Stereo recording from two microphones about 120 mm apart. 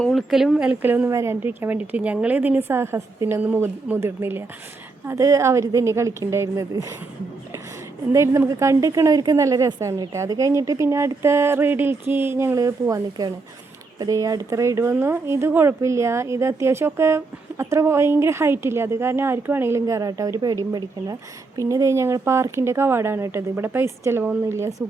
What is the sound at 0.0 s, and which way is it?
Speech, centre (ahead or behind).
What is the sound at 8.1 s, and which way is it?
Speech, 25° right (ahead or behind).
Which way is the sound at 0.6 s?
10° right (ahead or behind).